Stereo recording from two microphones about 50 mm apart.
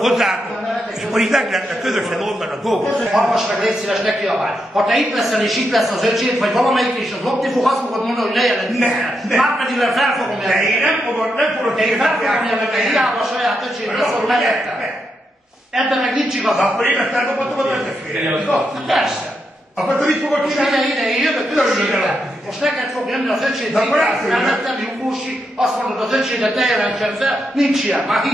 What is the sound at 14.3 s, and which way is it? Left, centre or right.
A woman's voice, centre.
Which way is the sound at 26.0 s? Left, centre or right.
Centre.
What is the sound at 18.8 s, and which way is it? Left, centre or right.
A woman's voice, centre.